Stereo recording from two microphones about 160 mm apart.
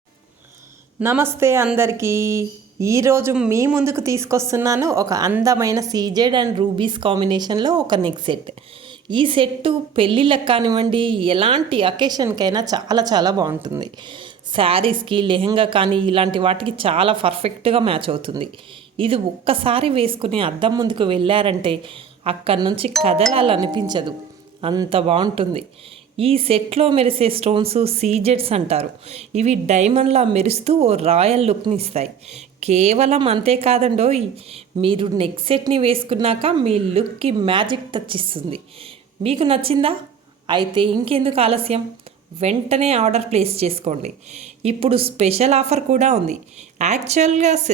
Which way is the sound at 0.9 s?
15° right (ahead or behind).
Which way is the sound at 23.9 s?
30° right (ahead or behind).